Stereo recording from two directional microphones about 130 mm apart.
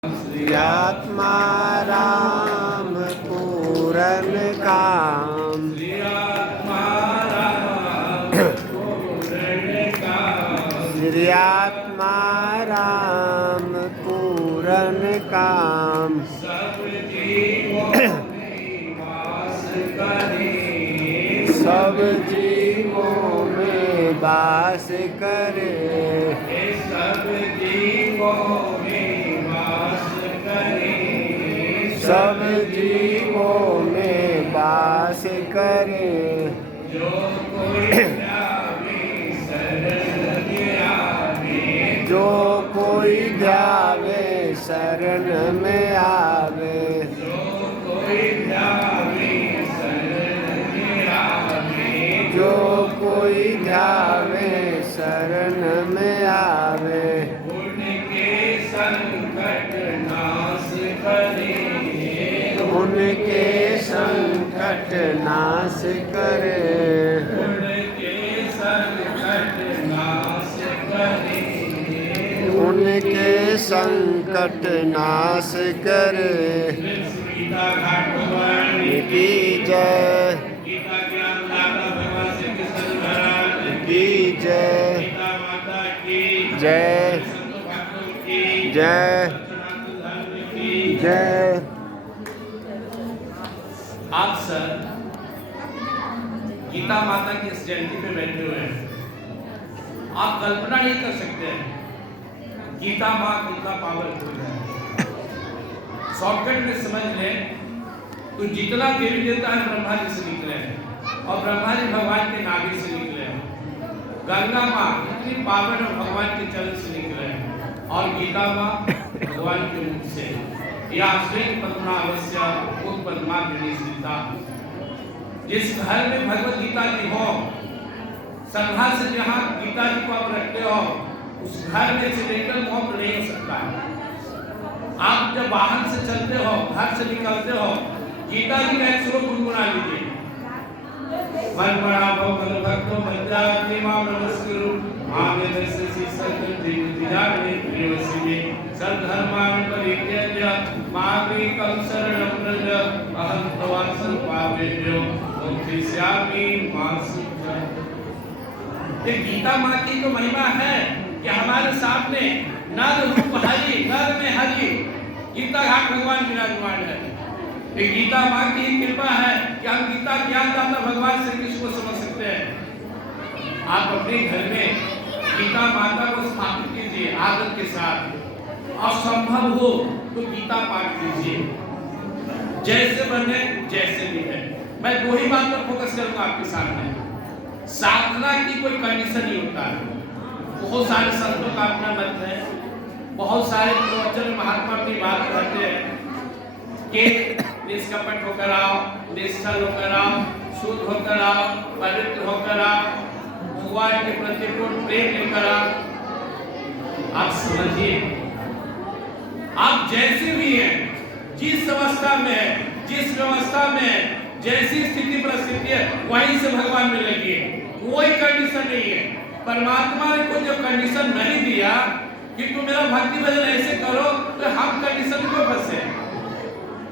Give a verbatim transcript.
आत्मा राम पूरन काम, श्री आत्मा राम पूरन काम, सब जीवों में वास करे, सब जीवों में वास करे, सब जीवों में वास करे। जो कोई ध्यावे शरण में आवे, जो कोई ध्यावे शरण में आवे, जो कोई ध्यावे शरण में आवे, जो कोई ध्यावे शरण में आवे, उनके संकट नाश करे, उनके संकट नाश करे, उनके संकट नाश करे, उनके संकट नाश करे। की जय, की जय, जय जय जय। आप सर गीता माता की इस जयंती पे बैठे हुए हैं। आप कल्पना नहीं कर सकते हैं गीता माँ कितना पावरफुल है। शॉर्टकट में समझ लें तो जितना देवी देवता है ब्रह्मा जी से निकले हैं और ब्रह्मा जी भगवान के नाभि से निकले हैं। गंगा माँ इतनी पावन और भगवान के चरण से निकले हैं और गीता माँ भगवान के मुख से। या श्वेत पद्मा अवश्य उत्पन्ना गणेशता। जिस घर में भगवत गीता जी हो, श्रद्धा से जहाँ गीता जी को आप रखते हो, उस घर में एक्सीडेंटल मौत नहीं हो सकता है। आप जब वाहन से चलते हो, घर से निकलते हो, गीता जी का एक श्लोक गुनगुना लीजिए। मन बड़ा भव मन भक्तो मज्जाति मां नमस्कुरु आमे दस्य सिसत दिव्याने प्रियवसिने सर्वधर्मान परित्यज्य मामे कं शरणं व्रज अहं तवा संपावेभ्यो मोक्षयिष्यामि मा शुद्धः। ये गीता माँ की तो महिमा है कि हमारे सामने नर रूप हरि, नर में हरि, गीता घाट भगवान विराजमान है। ये गीता माँ की कृपा है कि हम गीता ज्ञानदाता भगवान श्री कृष्ण को समझ सकते हैं। आप अपने घर में गीता माता को स्थापित कीजिए आदत के साथ और संभव हो तो गीता पाठ कीजिए। जैसे बने जैसे भी है। मैं दो ही बात पर फोकस करूंगा आपके सामने। साधना की कोई कंडीशन नहीं होता है। बहुत सारे संतों का अपना मत है, बहुत सारे प्रवचन महात्मा की बात करते हैं कि निष्कपट होकर आओ, निश्चल होकर आओ, शुद्ध होकर आओ, पवित्र होकर आओ, भगवान के प्रति पूर्ण प्रेम लेकर आओ। आप समझिए, आप जैसे भी हैं, जिस अवस्था में है, जिस व्यवस्था में है, जैसी स्थिति परिस्थिति है, वहीं से भगवान में लगिए। कोई कंडीशन नहीं है। परमात्मा ने कोई जो कंडीशन नहीं दिया कि तुम मेरा भक्ति भजन ऐसे करो, तो हम कंडीशन क्यों फंसे?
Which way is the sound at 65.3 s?
15° right (ahead or behind).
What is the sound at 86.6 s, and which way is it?
Speech, 10° right (ahead or behind).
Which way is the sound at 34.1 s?
20° right (ahead or behind).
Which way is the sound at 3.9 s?
25° right (ahead or behind).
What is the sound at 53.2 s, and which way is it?
Mantra, 20° right (ahead or behind).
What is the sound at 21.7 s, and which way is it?
Music, 15° right (ahead or behind).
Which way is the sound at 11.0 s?
20° right (ahead or behind).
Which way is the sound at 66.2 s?
20° right (ahead or behind).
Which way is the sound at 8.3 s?
15° right (ahead or behind).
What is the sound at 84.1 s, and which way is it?
Mantra, 15° right (ahead or behind).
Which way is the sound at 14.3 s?
25° right (ahead or behind).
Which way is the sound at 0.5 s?
25° right (ahead or behind).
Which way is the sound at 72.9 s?
15° left (ahead or behind).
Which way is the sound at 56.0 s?
20° right (ahead or behind).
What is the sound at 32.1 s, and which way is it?
Mantra, 15° right (ahead or behind).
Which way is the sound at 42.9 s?
15° right (ahead or behind).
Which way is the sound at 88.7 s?
5° right (ahead or behind).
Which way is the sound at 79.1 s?
10° right (ahead or behind).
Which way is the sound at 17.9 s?
20° right (ahead or behind).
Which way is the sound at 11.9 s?
20° right (ahead or behind).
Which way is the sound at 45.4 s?
20° right (ahead or behind).